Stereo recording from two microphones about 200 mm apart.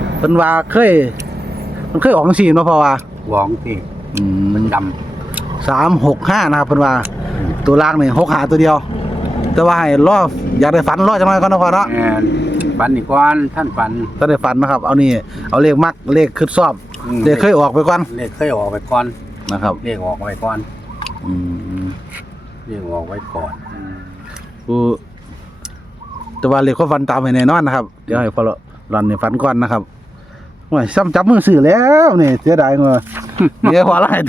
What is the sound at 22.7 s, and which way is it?
Speech, 5° right (ahead or behind).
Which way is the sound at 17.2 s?
Centre (ahead or behind).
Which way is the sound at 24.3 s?
Centre (ahead or behind).